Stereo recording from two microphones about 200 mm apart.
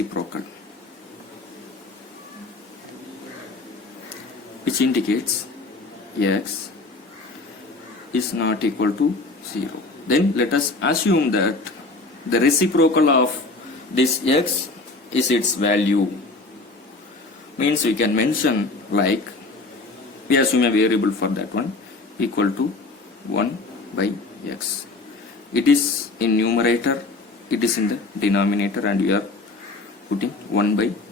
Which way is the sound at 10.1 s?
55° left (ahead or behind).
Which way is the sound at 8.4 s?
60° left (ahead or behind).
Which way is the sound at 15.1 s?
60° left (ahead or behind).